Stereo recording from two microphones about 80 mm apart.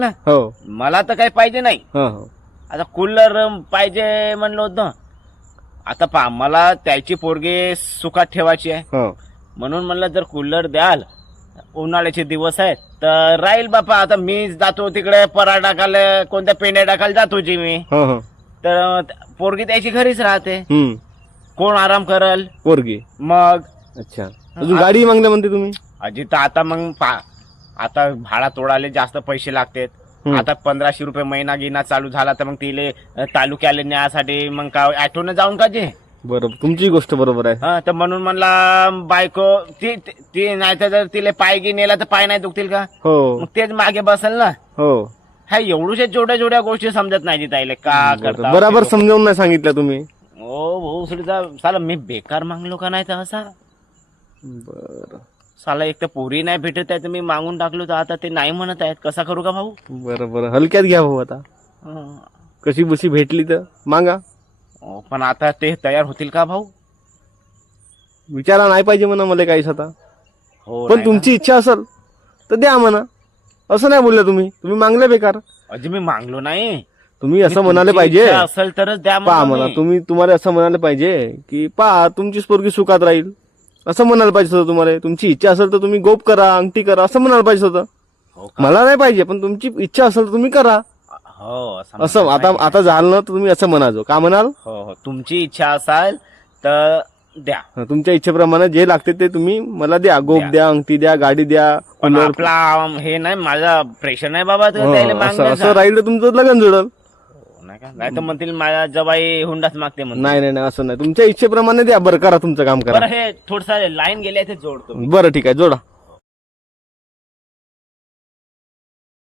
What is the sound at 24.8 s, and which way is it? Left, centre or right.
A man's voice, right.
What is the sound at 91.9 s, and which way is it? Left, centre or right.
Speech, right.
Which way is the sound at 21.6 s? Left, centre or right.
Right.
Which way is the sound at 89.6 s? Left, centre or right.
Right.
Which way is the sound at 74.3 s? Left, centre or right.
Right.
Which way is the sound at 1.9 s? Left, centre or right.
Right.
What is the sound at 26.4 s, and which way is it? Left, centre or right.
A man's voice, right.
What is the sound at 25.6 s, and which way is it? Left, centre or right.
Speech, right.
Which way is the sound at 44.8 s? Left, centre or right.
Right.